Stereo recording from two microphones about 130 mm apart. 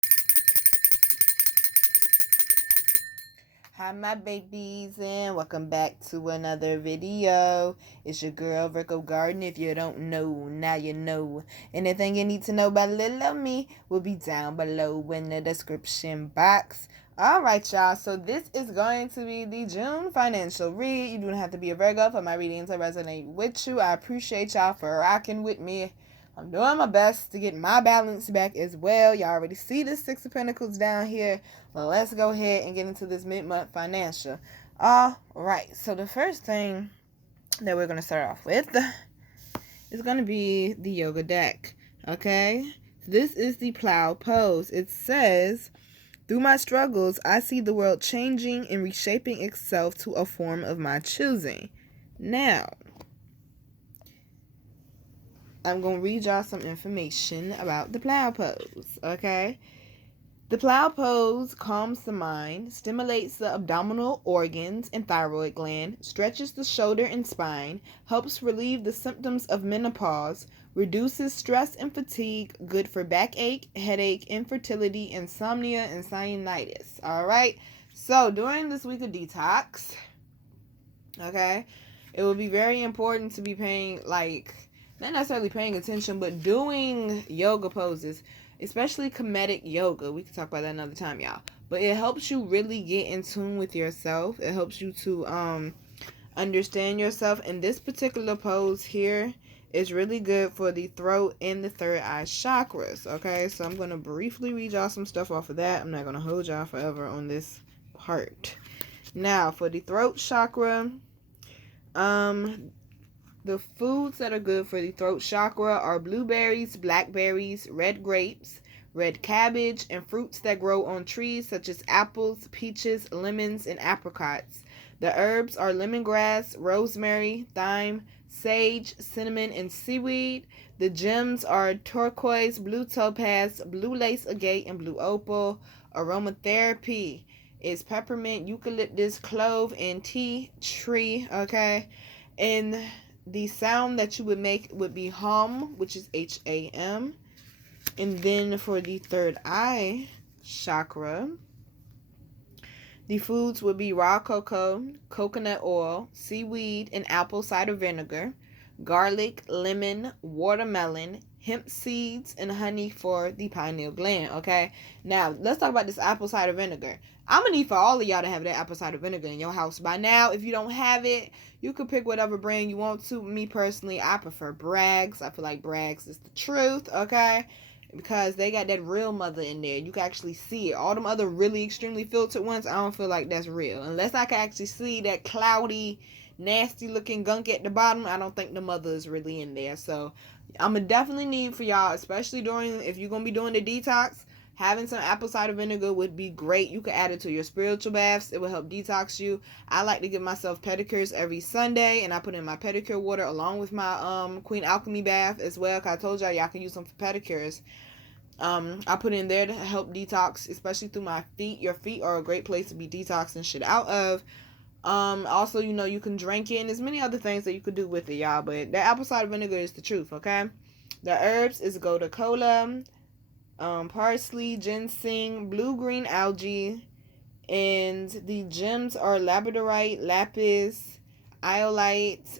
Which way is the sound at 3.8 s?
25° right (ahead or behind).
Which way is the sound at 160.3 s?
35° right (ahead or behind).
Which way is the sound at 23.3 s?
30° right (ahead or behind).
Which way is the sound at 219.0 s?
35° right (ahead or behind).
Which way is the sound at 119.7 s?
25° right (ahead or behind).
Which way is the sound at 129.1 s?
30° right (ahead or behind).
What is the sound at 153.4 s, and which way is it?
Speech, 30° right (ahead or behind).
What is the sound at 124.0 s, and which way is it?
Speech, 30° right (ahead or behind).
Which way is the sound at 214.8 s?
25° right (ahead or behind).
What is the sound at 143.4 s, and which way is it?
Speech, 30° right (ahead or behind).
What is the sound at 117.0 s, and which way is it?
Speech, 30° right (ahead or behind).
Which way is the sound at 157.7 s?
40° right (ahead or behind).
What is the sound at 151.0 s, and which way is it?
Speech, 50° right (ahead or behind).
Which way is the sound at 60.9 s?
25° right (ahead or behind).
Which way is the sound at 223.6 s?
40° right (ahead or behind).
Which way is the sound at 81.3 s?
30° right (ahead or behind).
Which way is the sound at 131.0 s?
25° right (ahead or behind).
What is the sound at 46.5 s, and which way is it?
Speech, 25° right (ahead or behind).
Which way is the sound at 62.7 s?
20° right (ahead or behind).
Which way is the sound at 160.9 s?
50° right (ahead or behind).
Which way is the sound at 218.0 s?
50° right (ahead or behind).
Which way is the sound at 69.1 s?
20° right (ahead or behind).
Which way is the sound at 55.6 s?
25° right (ahead or behind).